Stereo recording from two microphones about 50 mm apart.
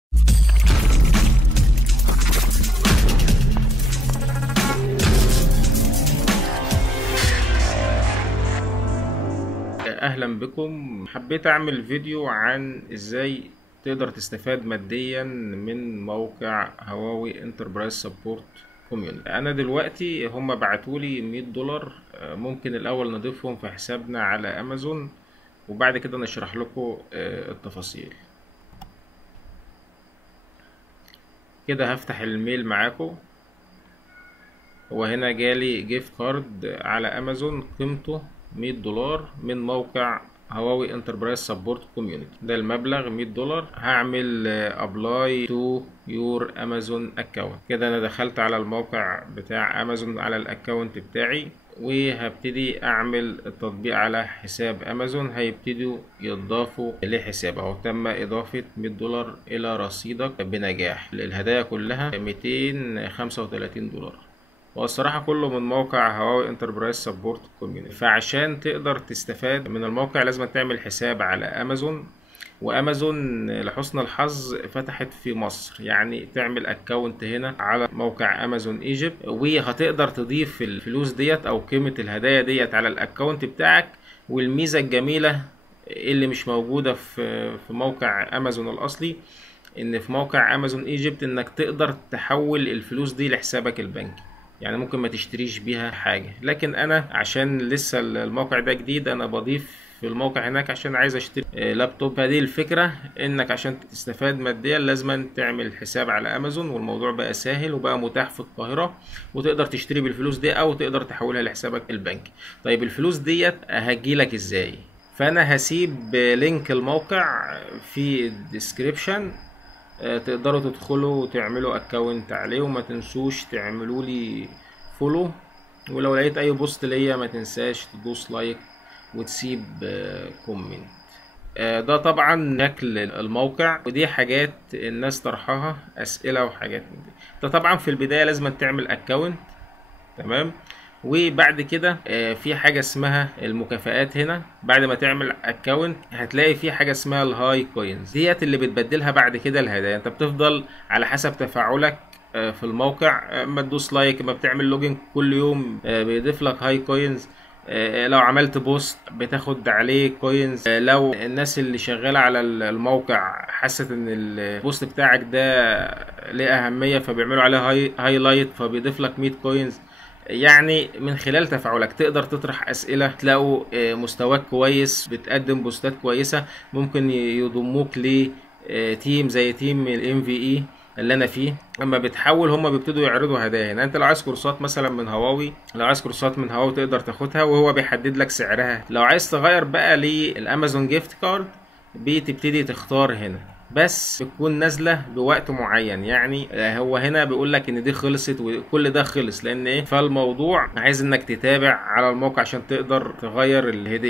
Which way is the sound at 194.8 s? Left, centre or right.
Centre.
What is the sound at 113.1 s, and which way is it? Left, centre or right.
Speech, centre.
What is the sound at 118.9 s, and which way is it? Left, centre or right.
Speech, centre.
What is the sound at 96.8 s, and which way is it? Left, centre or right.
Speech, centre.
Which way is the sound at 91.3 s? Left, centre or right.
Centre.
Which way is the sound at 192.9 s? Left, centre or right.
Centre.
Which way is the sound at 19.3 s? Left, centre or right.
Centre.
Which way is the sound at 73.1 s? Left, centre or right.
Centre.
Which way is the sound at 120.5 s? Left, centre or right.
Centre.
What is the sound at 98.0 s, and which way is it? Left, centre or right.
Speech, centre.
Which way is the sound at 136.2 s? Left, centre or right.
Centre.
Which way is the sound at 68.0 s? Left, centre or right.
Centre.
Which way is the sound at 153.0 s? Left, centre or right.
Centre.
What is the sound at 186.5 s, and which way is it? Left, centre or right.
Speech, centre.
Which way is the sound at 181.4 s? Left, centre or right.
Centre.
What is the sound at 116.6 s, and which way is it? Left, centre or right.
Speech, centre.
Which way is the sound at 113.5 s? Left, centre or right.
Right.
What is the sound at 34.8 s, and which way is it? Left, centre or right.
A man's voice, centre.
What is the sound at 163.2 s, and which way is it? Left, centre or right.
A man's voice, centre.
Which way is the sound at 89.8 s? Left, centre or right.
Right.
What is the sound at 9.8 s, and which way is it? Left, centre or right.
Speech, right.